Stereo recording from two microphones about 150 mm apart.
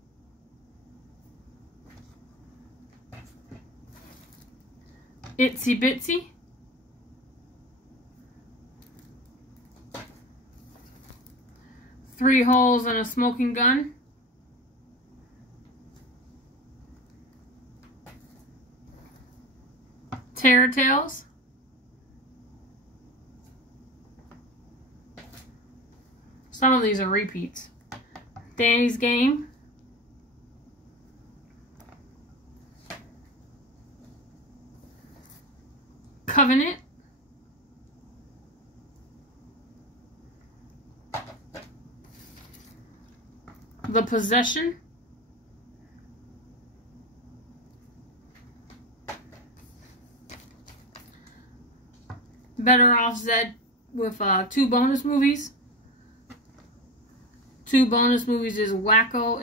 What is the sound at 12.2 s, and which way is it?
Speech, 60° left (ahead or behind).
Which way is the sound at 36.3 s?
55° left (ahead or behind).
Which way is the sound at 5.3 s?
55° left (ahead or behind).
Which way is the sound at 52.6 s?
55° left (ahead or behind).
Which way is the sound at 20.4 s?
60° left (ahead or behind).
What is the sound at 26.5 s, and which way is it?
A woman's voice, 60° left (ahead or behind).